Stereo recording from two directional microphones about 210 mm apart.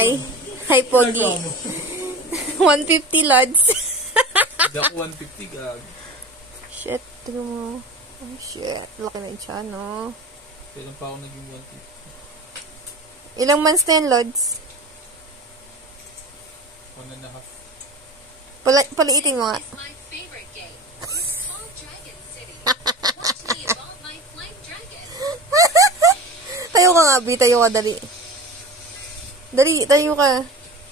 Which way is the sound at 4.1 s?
5° right (ahead or behind).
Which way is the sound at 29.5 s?
15° right (ahead or behind).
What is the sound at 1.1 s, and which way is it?
Snake, 10° right (ahead or behind).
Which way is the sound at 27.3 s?
15° right (ahead or behind).